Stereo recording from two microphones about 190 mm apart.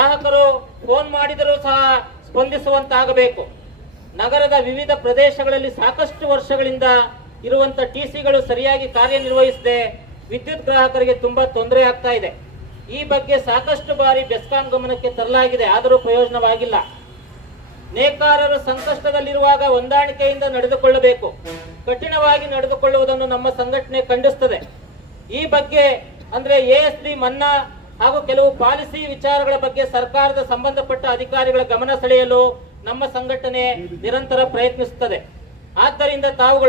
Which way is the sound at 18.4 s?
65° right (ahead or behind).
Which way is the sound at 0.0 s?
60° right (ahead or behind).